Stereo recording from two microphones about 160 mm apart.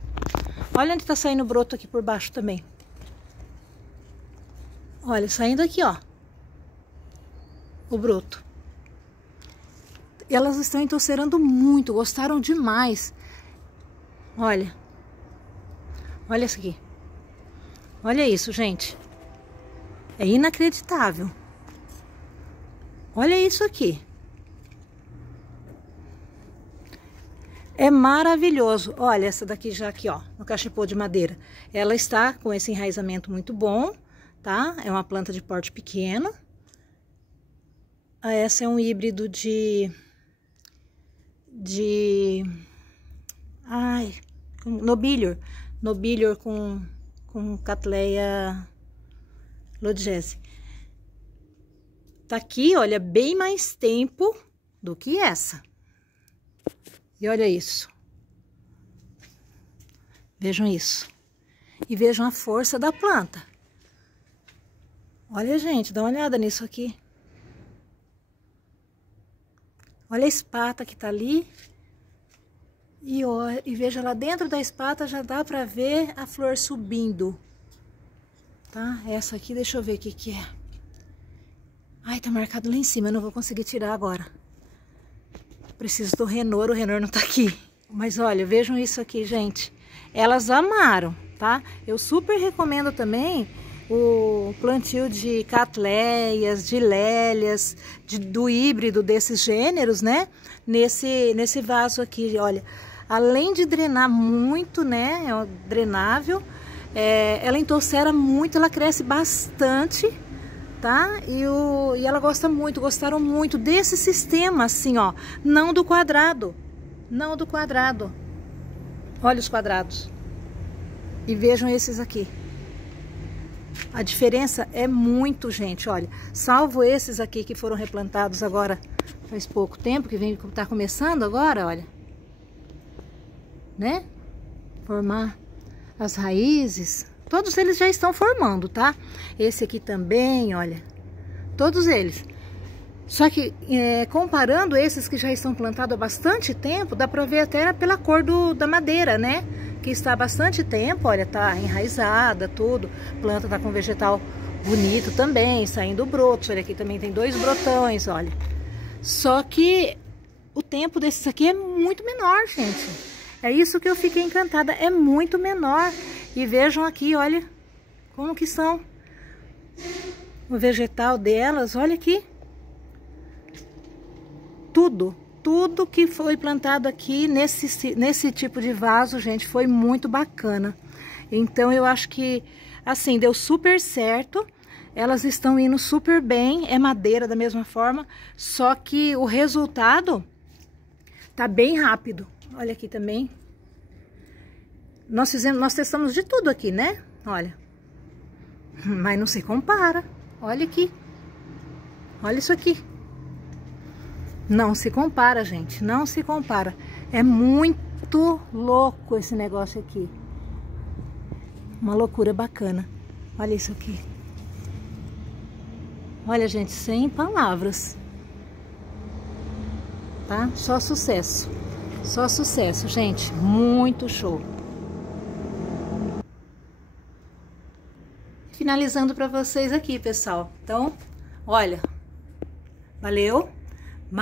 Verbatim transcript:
Olha onde tá saindo o broto aqui por baixo também. Olha, saindo aqui, ó. O broto. Elas estão entocerando muito, gostaram demais. Olha. Olha isso aqui. Olha isso, gente. É inacreditável. Olha isso aqui. É maravilhoso. Olha essa daqui já aqui, ó, no cachepô de madeira. Ela está com esse enraizamento muito bom, tá? É uma planta de porte pequeno. Essa é um híbrido de... De... Ai... Nobilior. Nobilior com... Com Cattleya lodgesi. Tá aqui, olha, bem mais tempo do que essa. E olha isso. Vejam isso. E vejam a força da planta. Olha, gente, dá uma olhada nisso aqui. Olha a espata que tá ali. E, ó, e veja lá dentro da espata, já dá pra ver a flor subindo. Tá? Essa aqui, deixa eu ver o que que é. Ai, tá marcado lá em cima, eu não vou conseguir tirar agora. Preciso do Renor, o Renor não tá aqui. Mas olha, vejam isso aqui, gente. Elas amaram, tá? Eu super recomendo também o plantio de Cattleyas, de Lélias, de, do híbrido desses gêneros, né? Nesse, nesse vaso aqui, olha. Além de drenar muito, né? É drenável. É, ela entocera muito, ela cresce bastante, tá? E, o, e ela gosta muito, gostaram muito desse sistema, assim, ó. Não do quadrado. Não do quadrado. Olha os quadrados. E vejam esses aqui. A diferença é muito, gente, olha. Salvo esses aqui que foram replantados agora faz pouco tempo, que vem, tá começando agora, olha. Né? Formar as raízes. Todos eles já estão formando, tá? Esse aqui também, olha. Todos eles. Só que, é, comparando esses que já estão plantados há bastante tempo, dá pra ver até pela cor do, da madeira, né? Que está há bastante tempo, olha, tá enraizada, tudo. Planta tá com vegetal bonito também, saindo brotos. Olha, aqui também tem dois brotões, olha. Só que o tempo desses aqui é muito menor, gente. É isso que eu fiquei encantada, é muito menor. E vejam aqui, olha, como que são o vegetal delas, olha aqui. Tudo, tudo que foi plantado aqui nesse, nesse tipo de vaso, gente, foi muito bacana. Então, eu acho que, assim, deu super certo. Elas estão indo super bem, é madeira da mesma forma, só que o resultado tá bem rápido. Olha aqui também. Nós fizemos, nós testamos de tudo aqui, né? Olha. Mas não se compara. Olha aqui. Olha isso aqui. Não se compara, gente. Não se compara. É muito louco esse negócio aqui. Uma loucura bacana. Olha isso aqui. Olha, gente, sem palavras. Tá? Só sucesso. Só sucesso, gente. Muito show. Finalizando para vocês aqui, pessoal. Então, olha. Valeu.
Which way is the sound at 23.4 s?
10° left (ahead or behind).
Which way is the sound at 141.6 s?
15° left (ahead or behind).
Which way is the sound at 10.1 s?
20° left (ahead or behind).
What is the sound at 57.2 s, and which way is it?
A woman's voice, centre (ahead or behind).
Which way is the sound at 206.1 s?
15° left (ahead or behind).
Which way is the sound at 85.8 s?
5° left (ahead or behind).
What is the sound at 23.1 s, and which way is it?
A woman's voice, 10° left (ahead or behind).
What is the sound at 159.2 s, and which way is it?
Speech, 30° left (ahead or behind).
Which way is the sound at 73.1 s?
5° left (ahead or behind).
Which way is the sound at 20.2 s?
10° left (ahead or behind).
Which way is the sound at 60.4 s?
Centre (ahead or behind).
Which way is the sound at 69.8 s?
15° left (ahead or behind).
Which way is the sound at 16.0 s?
5° left (ahead or behind).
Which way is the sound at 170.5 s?
Centre (ahead or behind).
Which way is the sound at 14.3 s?
10° left (ahead or behind).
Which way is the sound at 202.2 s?
25° left (ahead or behind).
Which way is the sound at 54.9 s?
15° left (ahead or behind).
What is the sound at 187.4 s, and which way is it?
A woman's voice, 35° left (ahead or behind).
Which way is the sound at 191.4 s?
15° left (ahead or behind).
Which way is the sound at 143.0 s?
35° left (ahead or behind).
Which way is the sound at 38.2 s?
5° left (ahead or behind).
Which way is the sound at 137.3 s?
5° left (ahead or behind).